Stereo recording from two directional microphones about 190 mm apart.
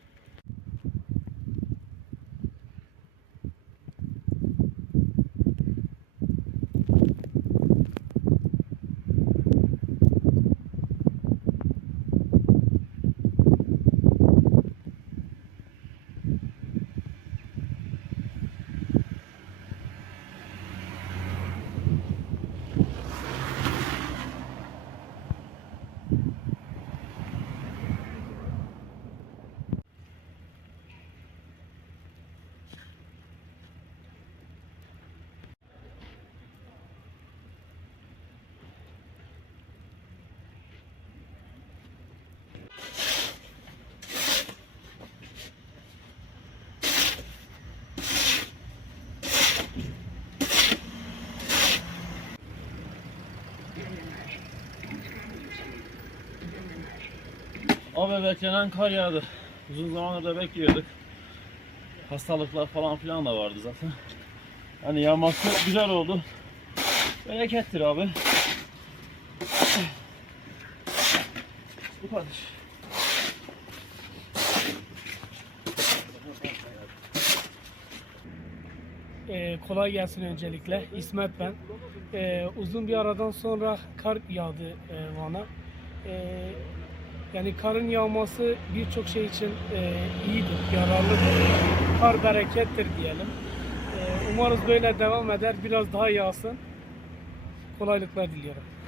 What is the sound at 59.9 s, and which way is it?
Speech, 10° right (ahead or behind).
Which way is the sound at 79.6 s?
10° right (ahead or behind).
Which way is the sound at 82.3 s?
15° right (ahead or behind).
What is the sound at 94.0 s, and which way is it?
Speech, 10° right (ahead or behind).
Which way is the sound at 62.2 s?
10° right (ahead or behind).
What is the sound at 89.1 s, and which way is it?
A man's voice, 20° right (ahead or behind).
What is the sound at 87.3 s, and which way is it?
A man's voice, 15° right (ahead or behind).